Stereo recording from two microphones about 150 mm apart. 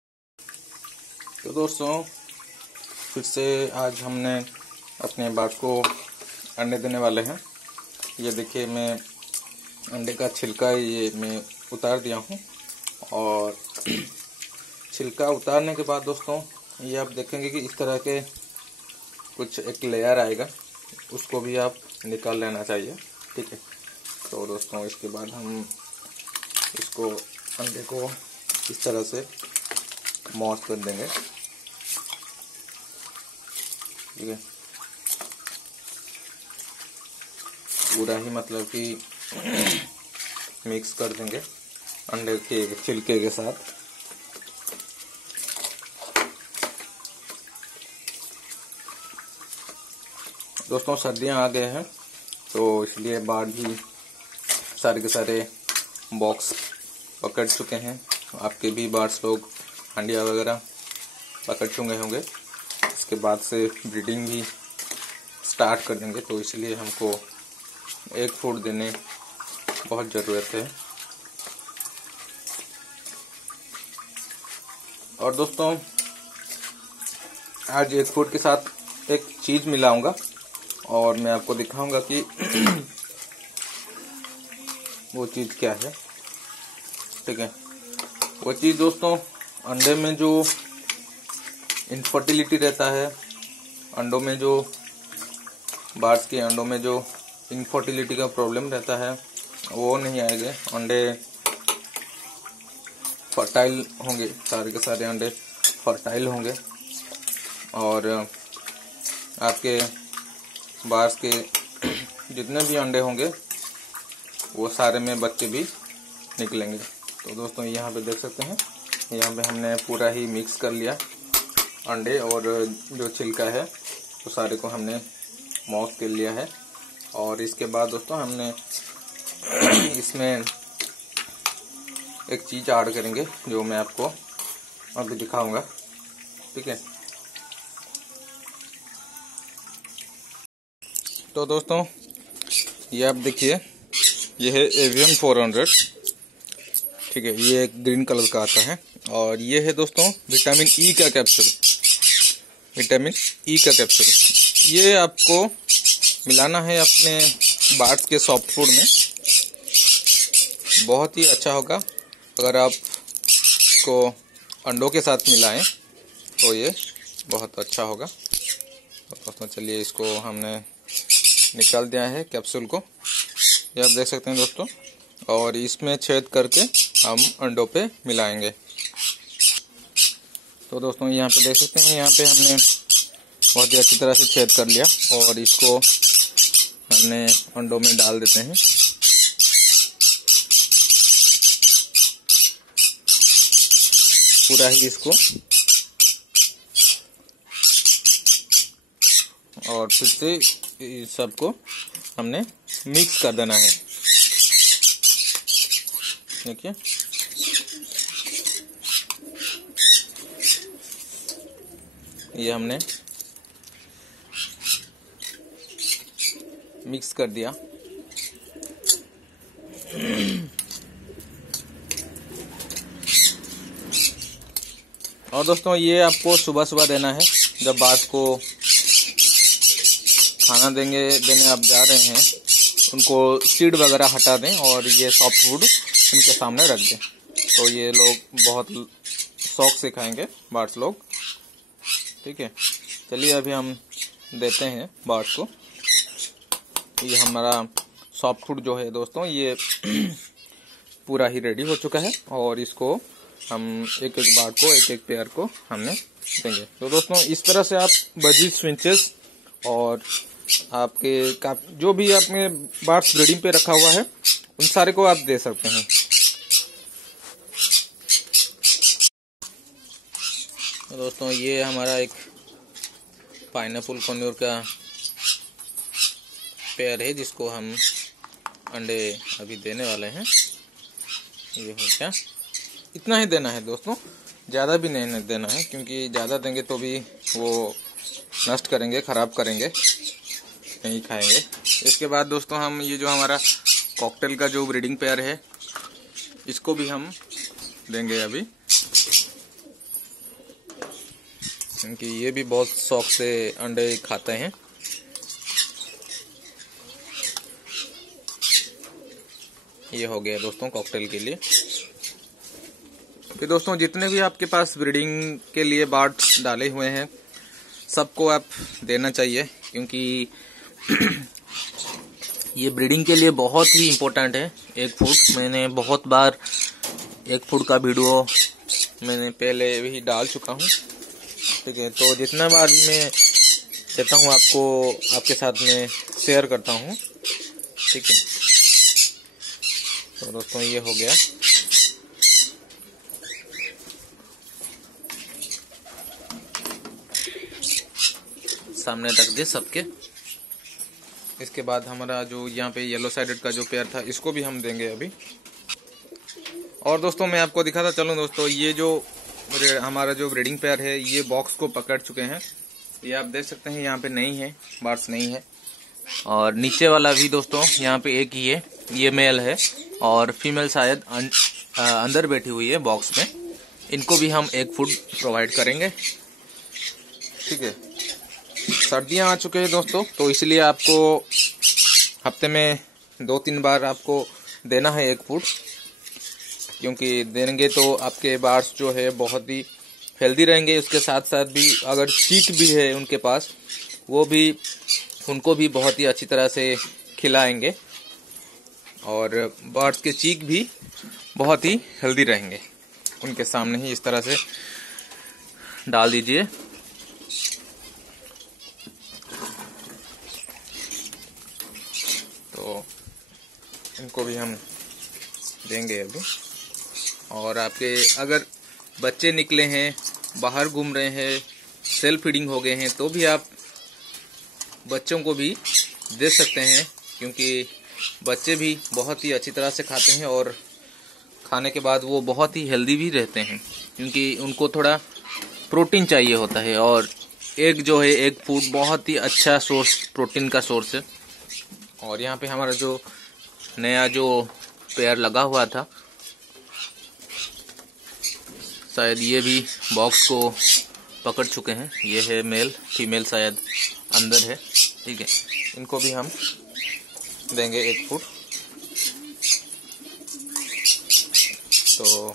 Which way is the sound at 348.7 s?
15° left (ahead or behind).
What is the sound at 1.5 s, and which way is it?
Speech, 5° right (ahead or behind).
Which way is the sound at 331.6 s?
20° left (ahead or behind).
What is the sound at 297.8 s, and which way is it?
A man's voice, 5° left (ahead or behind).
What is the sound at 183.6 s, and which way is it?
Speech, centre (ahead or behind).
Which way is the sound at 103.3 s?
10° right (ahead or behind).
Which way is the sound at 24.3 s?
5° right (ahead or behind).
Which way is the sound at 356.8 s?
5° right (ahead or behind).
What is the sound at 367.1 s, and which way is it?
Speech, 5° right (ahead or behind).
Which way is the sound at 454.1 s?
25° right (ahead or behind).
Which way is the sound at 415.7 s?
15° left (ahead or behind).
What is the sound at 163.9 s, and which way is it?
Speech, 5° left (ahead or behind).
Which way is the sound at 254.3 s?
10° right (ahead or behind).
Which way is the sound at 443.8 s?
Centre (ahead or behind).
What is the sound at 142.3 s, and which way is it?
Speech, centre (ahead or behind).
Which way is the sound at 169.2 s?
Centre (ahead or behind).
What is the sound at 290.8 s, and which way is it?
A man's voice, 5° left (ahead or behind).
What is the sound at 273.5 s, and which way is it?
Speech, 5° left (ahead or behind).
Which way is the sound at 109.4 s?
5° right (ahead or behind).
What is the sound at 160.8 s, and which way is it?
Speech, centre (ahead or behind).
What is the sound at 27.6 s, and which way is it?
Speech, 5° right (ahead or behind).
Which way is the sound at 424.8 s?
Centre (ahead or behind).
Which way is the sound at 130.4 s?
5° left (ahead or behind).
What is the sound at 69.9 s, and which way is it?
Stir, 5° right (ahead or behind).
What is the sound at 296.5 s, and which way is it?
Speech, 10° right (ahead or behind).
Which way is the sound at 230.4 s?
Centre (ahead or behind).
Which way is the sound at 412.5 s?
20° left (ahead or behind).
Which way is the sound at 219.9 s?
Centre (ahead or behind).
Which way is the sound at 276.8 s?
Centre (ahead or behind).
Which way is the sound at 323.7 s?
Centre (ahead or behind).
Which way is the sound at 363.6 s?
10° left (ahead or behind).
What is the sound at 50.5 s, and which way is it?
Speech, 10° right (ahead or behind).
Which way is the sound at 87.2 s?
15° right (ahead or behind).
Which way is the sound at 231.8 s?
5° right (ahead or behind).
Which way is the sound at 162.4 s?
Centre (ahead or behind).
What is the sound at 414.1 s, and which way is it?
Speech, 10° left (ahead or behind).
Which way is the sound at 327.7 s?
15° left (ahead or behind).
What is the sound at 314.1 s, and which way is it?
Speech, 15° left (ahead or behind).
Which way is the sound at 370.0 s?
10° right (ahead or behind).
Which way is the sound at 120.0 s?
10° right (ahead or behind).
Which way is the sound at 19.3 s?
5° right (ahead or behind).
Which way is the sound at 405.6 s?
10° left (ahead or behind).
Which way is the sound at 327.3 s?
25° left (ahead or behind).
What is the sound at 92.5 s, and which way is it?
Speech, 10° right (ahead or behind).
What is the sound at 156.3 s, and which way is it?
Speech, centre (ahead or behind).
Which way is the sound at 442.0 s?
Centre (ahead or behind).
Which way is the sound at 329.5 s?
10° left (ahead or behind).